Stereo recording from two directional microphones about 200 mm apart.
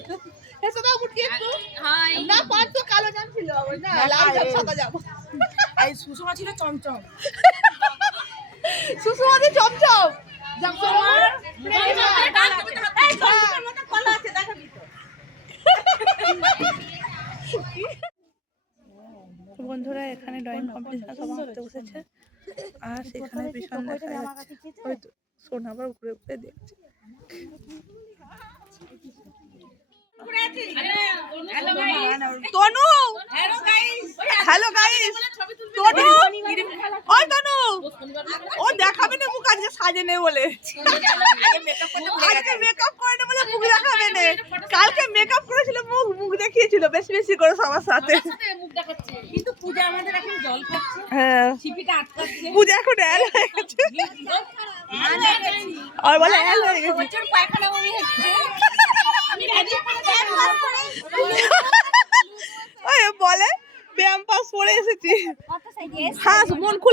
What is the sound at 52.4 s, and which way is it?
A woman's voice, 10° left (ahead or behind).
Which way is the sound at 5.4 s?
55° right (ahead or behind).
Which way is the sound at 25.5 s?
10° right (ahead or behind).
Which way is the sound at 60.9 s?
Centre (ahead or behind).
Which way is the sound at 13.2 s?
20° left (ahead or behind).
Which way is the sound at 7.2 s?
5° right (ahead or behind).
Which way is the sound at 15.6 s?
30° left (ahead or behind).